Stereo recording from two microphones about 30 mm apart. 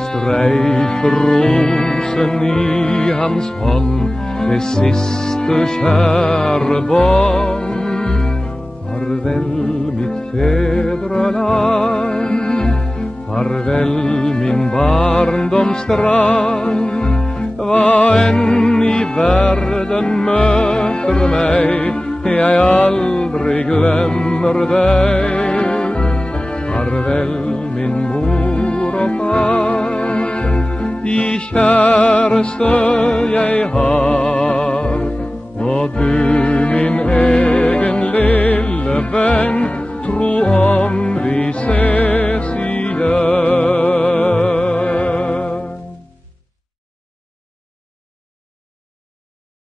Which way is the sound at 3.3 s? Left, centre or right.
Centre.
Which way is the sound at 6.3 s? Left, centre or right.
Left.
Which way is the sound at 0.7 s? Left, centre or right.
Left.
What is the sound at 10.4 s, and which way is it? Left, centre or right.
Music, centre.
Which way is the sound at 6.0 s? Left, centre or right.
Left.